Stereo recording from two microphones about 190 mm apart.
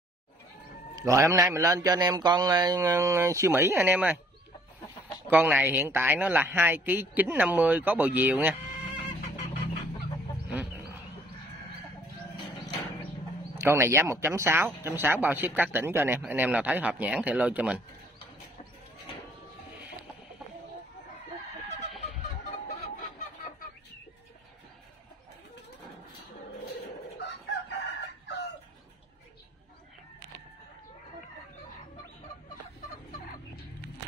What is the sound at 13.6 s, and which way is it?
Speech, 15° right (ahead or behind).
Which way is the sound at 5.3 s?
10° right (ahead or behind).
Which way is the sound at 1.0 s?
15° right (ahead or behind).